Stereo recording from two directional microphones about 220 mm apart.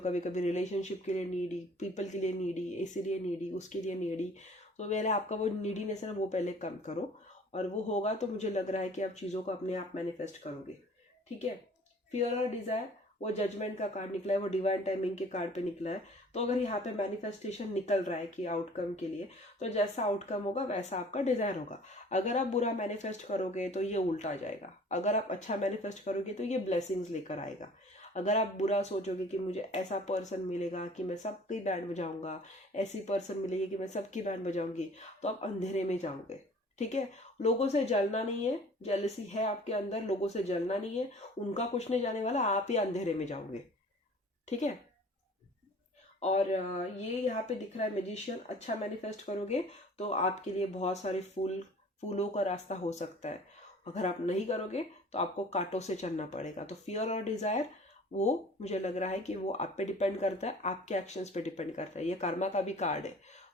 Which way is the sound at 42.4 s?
30° left (ahead or behind).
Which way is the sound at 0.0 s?
30° left (ahead or behind).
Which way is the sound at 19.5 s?
30° left (ahead or behind).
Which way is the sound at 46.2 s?
30° left (ahead or behind).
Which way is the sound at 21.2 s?
35° left (ahead or behind).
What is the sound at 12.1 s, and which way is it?
A man's voice, 30° left (ahead or behind).